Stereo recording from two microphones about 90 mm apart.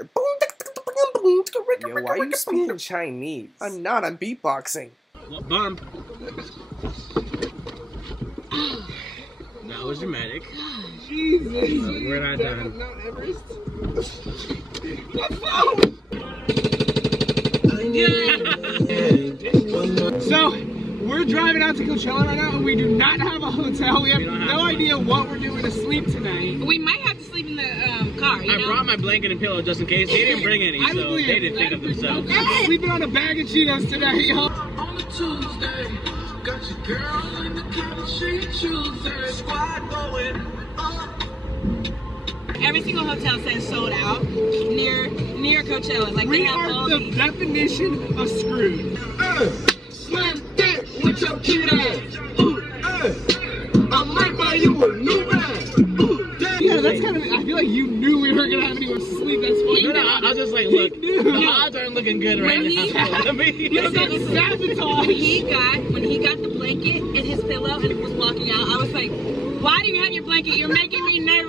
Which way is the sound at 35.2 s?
Centre (ahead or behind).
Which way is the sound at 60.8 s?
30° left (ahead or behind).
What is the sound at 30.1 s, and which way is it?
Speech, centre (ahead or behind).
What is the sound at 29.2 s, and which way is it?
Speech, 25° left (ahead or behind).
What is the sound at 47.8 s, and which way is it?
Speech, centre (ahead or behind).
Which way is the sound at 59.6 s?
50° right (ahead or behind).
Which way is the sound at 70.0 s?
Centre (ahead or behind).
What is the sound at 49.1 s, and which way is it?
Music, centre (ahead or behind).